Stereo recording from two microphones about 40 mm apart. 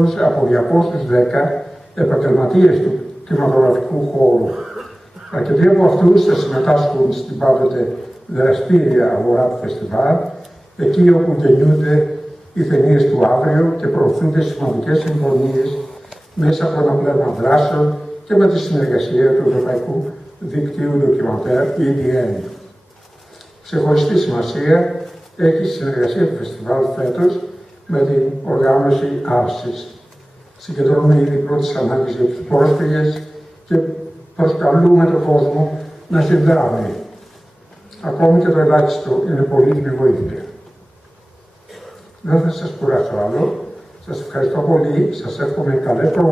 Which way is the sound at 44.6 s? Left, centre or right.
Centre.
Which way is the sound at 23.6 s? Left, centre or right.
Centre.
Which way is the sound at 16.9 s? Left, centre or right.
Centre.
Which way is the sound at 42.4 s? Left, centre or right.
Centre.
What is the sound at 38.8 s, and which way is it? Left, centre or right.
A man's voice, centre.